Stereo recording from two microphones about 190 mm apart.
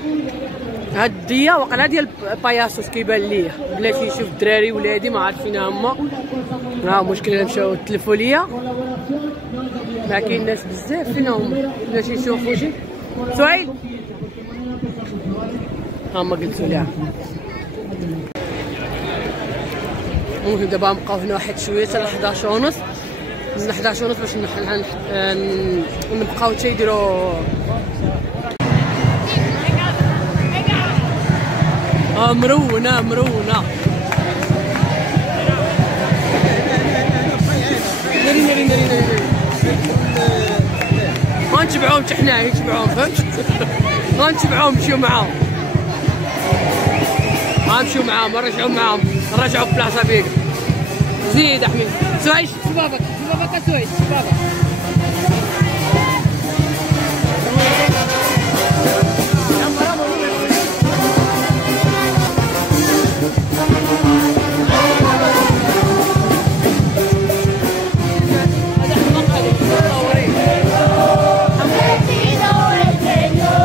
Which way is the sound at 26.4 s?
15° right (ahead or behind).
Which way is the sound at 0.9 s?
5° right (ahead or behind).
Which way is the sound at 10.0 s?
10° right (ahead or behind).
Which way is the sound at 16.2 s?
5° right (ahead or behind).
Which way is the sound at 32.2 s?
30° right (ahead or behind).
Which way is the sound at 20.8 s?
15° right (ahead or behind).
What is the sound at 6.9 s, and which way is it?
Speech, 10° right (ahead or behind).